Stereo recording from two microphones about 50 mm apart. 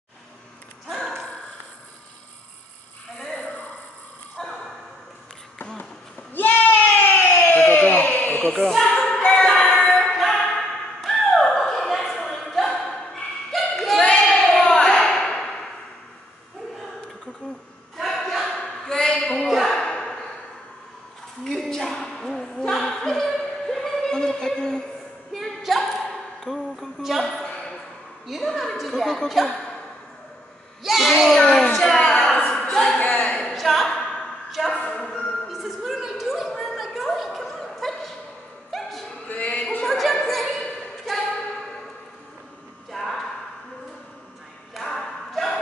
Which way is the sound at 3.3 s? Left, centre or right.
Left.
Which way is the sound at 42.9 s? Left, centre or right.
Centre.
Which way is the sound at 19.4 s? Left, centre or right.
Centre.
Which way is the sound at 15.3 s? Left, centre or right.
Centre.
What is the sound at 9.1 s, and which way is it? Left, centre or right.
Singing, centre.